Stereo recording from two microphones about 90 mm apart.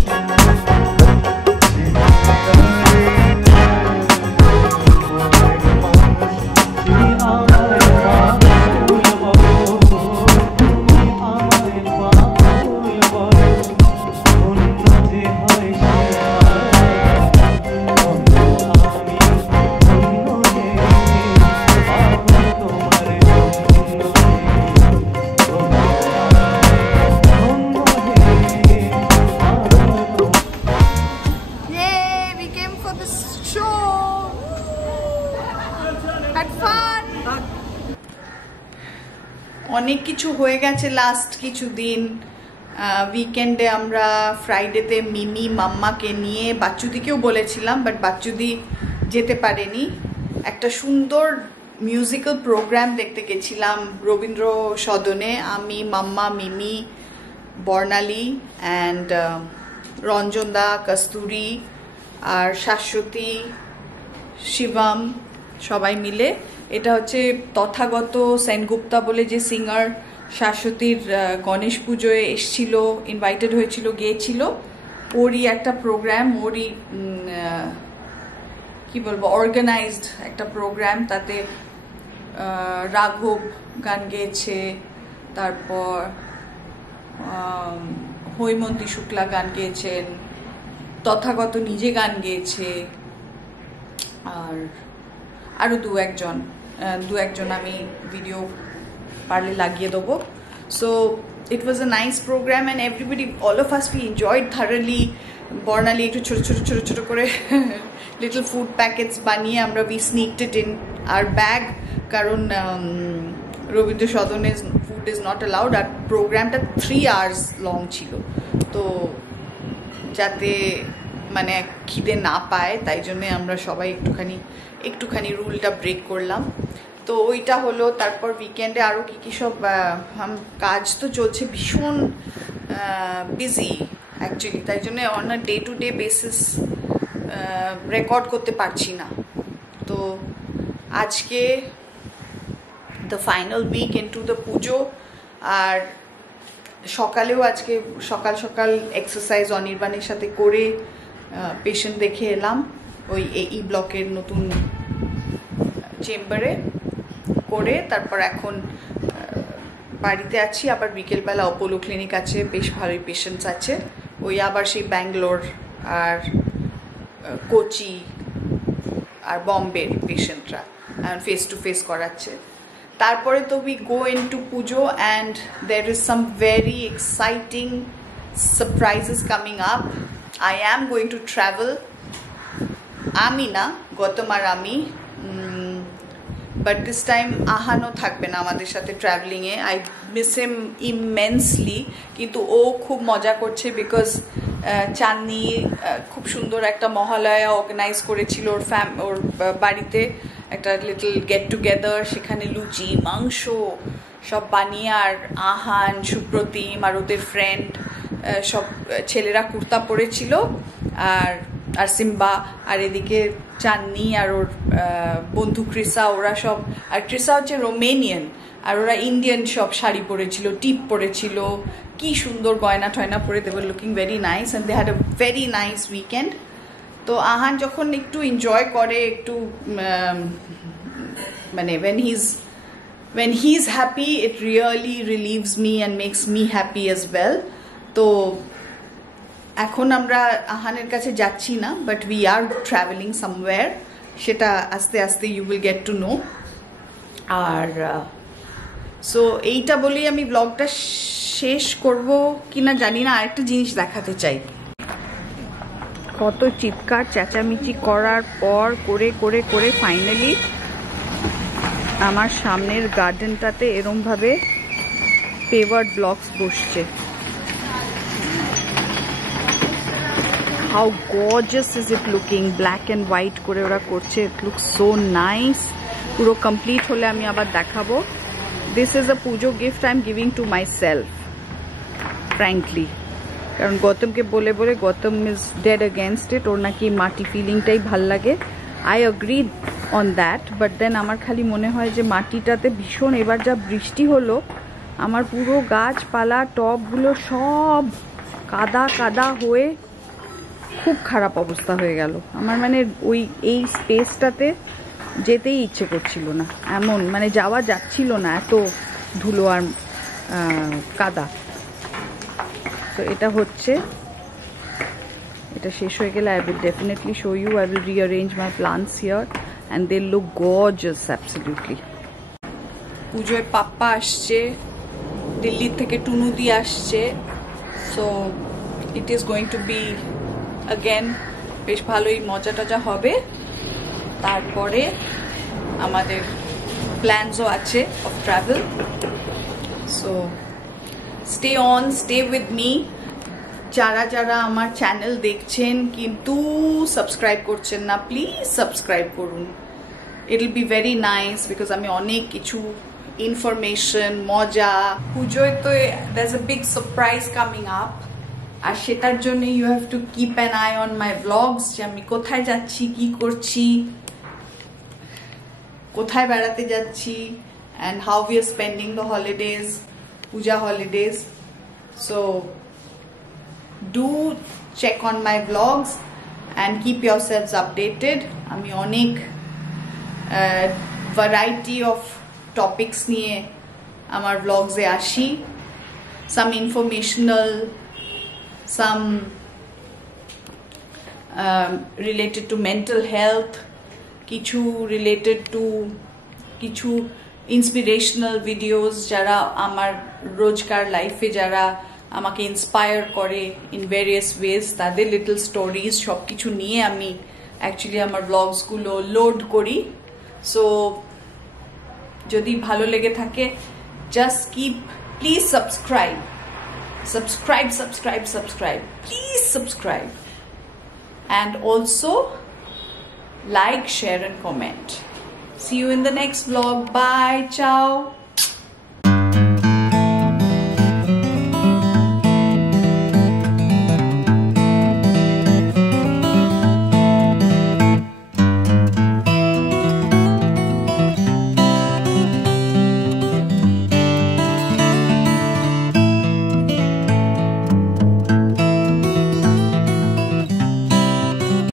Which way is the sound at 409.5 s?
20° left (ahead or behind).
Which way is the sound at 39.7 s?
10° left (ahead or behind).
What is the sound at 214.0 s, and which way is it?
A woman's voice, 5° left (ahead or behind).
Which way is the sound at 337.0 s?
5° left (ahead or behind).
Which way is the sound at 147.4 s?
5° left (ahead or behind).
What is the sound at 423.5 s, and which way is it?
Speech, 5° left (ahead or behind).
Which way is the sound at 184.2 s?
Centre (ahead or behind).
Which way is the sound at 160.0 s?
10° right (ahead or behind).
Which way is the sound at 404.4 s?
10° left (ahead or behind).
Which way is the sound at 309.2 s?
20° left (ahead or behind).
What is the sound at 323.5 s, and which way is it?
Speech, 10° left (ahead or behind).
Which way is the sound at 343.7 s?
5° left (ahead or behind).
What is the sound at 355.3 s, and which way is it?
Speech, 15° left (ahead or behind).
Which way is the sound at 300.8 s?
20° left (ahead or behind).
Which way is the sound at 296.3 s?
5° left (ahead or behind).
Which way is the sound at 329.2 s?
20° left (ahead or behind).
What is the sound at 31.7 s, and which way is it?
Child singing, 10° right (ahead or behind).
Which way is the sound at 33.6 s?
5° left (ahead or behind).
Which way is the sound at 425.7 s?
10° left (ahead or behind).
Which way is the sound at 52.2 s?
10° left (ahead or behind).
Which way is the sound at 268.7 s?
20° left (ahead or behind).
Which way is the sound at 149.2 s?
5° left (ahead or behind).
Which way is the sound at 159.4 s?
20° right (ahead or behind).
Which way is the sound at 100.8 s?
5° left (ahead or behind).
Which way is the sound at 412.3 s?
15° left (ahead or behind).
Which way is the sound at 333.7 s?
20° left (ahead or behind).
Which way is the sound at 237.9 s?
10° left (ahead or behind).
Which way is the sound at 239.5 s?
5° left (ahead or behind).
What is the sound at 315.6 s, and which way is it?
Speech, 20° left (ahead or behind).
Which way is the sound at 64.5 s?
5° left (ahead or behind).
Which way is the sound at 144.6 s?
15° right (ahead or behind).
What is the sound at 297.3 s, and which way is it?
A woman's voice, 20° left (ahead or behind).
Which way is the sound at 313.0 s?
15° left (ahead or behind).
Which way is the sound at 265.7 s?
15° left (ahead or behind).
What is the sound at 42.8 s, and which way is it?
A woman's voice, 5° left (ahead or behind).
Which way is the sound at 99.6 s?
15° left (ahead or behind).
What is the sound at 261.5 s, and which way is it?
Speech, 25° left (ahead or behind).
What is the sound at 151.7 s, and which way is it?
A woman's voice, 5° left (ahead or behind).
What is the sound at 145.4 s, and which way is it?
A woman's voice, centre (ahead or behind).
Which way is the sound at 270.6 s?
20° left (ahead or behind).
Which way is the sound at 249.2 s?
10° left (ahead or behind).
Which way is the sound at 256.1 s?
25° left (ahead or behind).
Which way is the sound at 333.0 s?
10° left (ahead or behind).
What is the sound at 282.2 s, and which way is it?
Speech, 15° left (ahead or behind).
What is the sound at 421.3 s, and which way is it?
A woman's voice, 5° left (ahead or behind).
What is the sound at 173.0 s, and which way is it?
Speech, 5° left (ahead or behind).